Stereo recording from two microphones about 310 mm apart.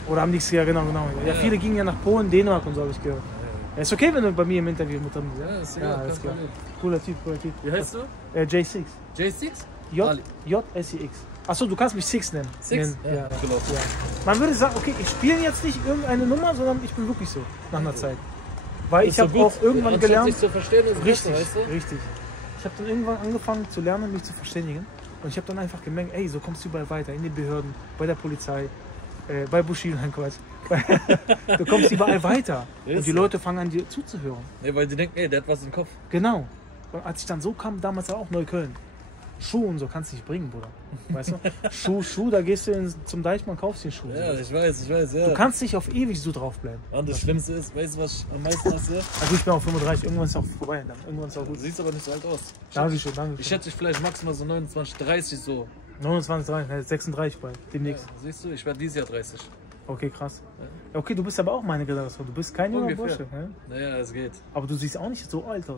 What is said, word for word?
Oder haben nichts, ja genau, genau. Ja, viele gingen ja nach Polen, Dänemark und so, habe ich gehört. Ja, ist okay, wenn du bei mir im Interview mit drin bist, ja? Ja, ist ja, alles klar. Cooler Typ, cooler Typ. Wie heißt du? Äh, J six. J six? J, J S I X. Achso, du kannst mich Six nennen. Six? Nennen. Ja. Ja. Genau. Ja. Man würde sagen, okay, ich spiele jetzt nicht irgendeine Nummer, sondern ich bin wirklich so, nach einer Zeit. Weil ich habe auch irgendwann ja, gelernt, sich zu verstehen, ist richtig, besser, weißt du? Richtig. Ich habe dann irgendwann angefangen zu lernen, mich zu verständigen. Und ich habe dann einfach gemerkt, ey, so kommst du überall weiter, in den Behörden, bei der Polizei, äh, bei Bushido, nein, Quatsch. Du kommst überall weiter. Und die Leute fangen an, dir zuzuhören. Ja, weil sie denken, ey, der hat was im Kopf. Genau. Und als ich dann so kam, damals auch Neukölln. Schuh und so kannst du nicht bringen, Bruder. Weißt du? Schuh, Schuh, da gehst du in, zum Deichmann, kaufst dir Schuhe. Ja, ich weiß, ich weiß, ja. Du kannst nicht auf ewig so draufbleiben. Und das Schlimmste ist, weißt du, was ich am meisten hasse? Also ich bin auch fünfunddreißig, irgendwann ist es auch vorbei. Dann. Irgendwann ist auch gut. Du siehst aber nicht so alt aus. Danke schön, danke schön. Ich schätze dich vielleicht maximal so neunundzwanzig, dreißig so. neunundzwanzig, dreißig, sechsunddreißig bald, demnächst. Ja, siehst du, ich werde dieses Jahr dreißig. Okay, krass. Ja. Okay, du bist aber auch meine Generation. Du bist kein junger Bursche. Ne? Naja, es geht. Aber du siehst auch nicht so alt aus.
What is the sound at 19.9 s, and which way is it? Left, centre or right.
Speech, right.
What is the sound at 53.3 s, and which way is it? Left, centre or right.
Speech, left.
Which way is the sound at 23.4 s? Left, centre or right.
Centre.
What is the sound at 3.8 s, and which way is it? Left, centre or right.
Speech, centre.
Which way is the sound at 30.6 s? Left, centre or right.
Right.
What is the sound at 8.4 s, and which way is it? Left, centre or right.
Speech, centre.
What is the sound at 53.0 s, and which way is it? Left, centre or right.
Speech, centre.